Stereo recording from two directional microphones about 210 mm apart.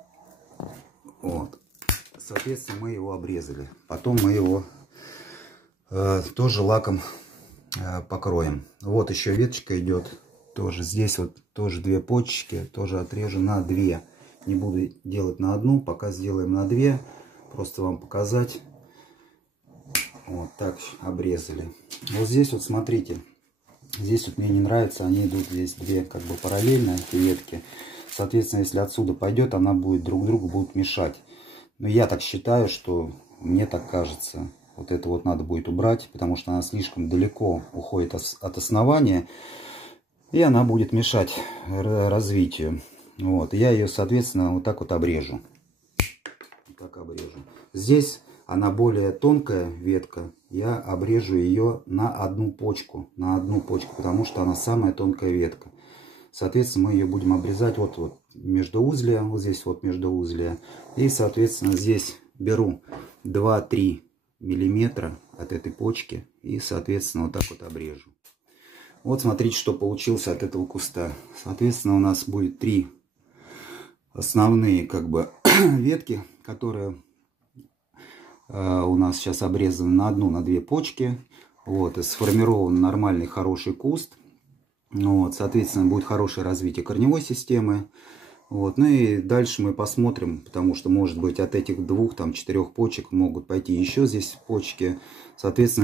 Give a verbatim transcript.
Вот. Соответственно, мы его обрезали. Потом мы его э, тоже лаком э, покроем. Вот еще веточка идет. Тоже здесь вот тоже две почечки. Тоже отрежу на две. Не буду делать на одну, пока сделаем на две. Просто вам показать. Вот так обрезали. Вот здесь вот смотрите. Здесь вот мне не нравится. Они идут здесь две как бы параллельно, эти ветки. Соответственно, если отсюда пойдет, она будет друг другу будут мешать. Но я так считаю, что мне так кажется. Вот это вот надо будет убрать, потому что она слишком далеко уходит от основания. И она будет мешать развитию. Вот. Я ее, соответственно, вот так вот обрежу. Вот так обрежу. Здесь она более тонкая ветка. Я обрежу ее на одну почку. На одну почку, потому что она самая тонкая ветка. Соответственно, мы ее будем обрезать вот вот междуузлие. Вот здесь вот междуузлие. И, соответственно, здесь беру два-три миллиметра от этой почки. И, соответственно, вот так вот обрежу. Вот смотрите, что получилось от этого куста. Соответственно, у нас будет три основные как бы ветки, которые э, у нас сейчас обрезаны на одну, на две почки. Вот, и сформирован нормальный хороший куст. Вот, соответственно, будет хорошее развитие корневой системы. Вот, ну и дальше мы посмотрим, потому что, может быть, от этих двух, там, четырех почек могут пойти еще здесь почки. Соответственно,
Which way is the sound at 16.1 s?
15° left (ahead or behind).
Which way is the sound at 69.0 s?
5° right (ahead or behind).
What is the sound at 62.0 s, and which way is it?
Speech, 5° right (ahead or behind).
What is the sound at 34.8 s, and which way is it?
Speech, 25° left (ahead or behind).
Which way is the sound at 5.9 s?
10° left (ahead or behind).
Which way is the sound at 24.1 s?
25° left (ahead or behind).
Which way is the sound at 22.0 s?
30° left (ahead or behind).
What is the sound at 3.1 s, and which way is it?
Speech, 15° left (ahead or behind).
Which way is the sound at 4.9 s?
15° left (ahead or behind).